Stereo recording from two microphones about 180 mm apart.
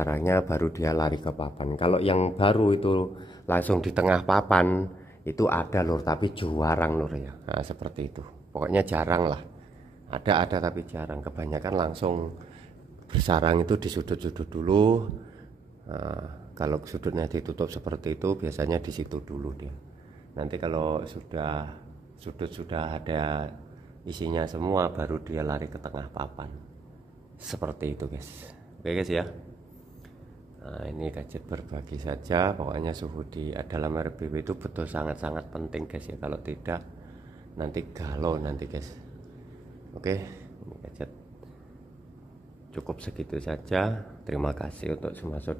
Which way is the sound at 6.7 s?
10° left (ahead or behind).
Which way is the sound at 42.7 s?
5° left (ahead or behind).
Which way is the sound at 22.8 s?
25° right (ahead or behind).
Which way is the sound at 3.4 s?
10° left (ahead or behind).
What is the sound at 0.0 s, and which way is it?
Speech, 15° left (ahead or behind).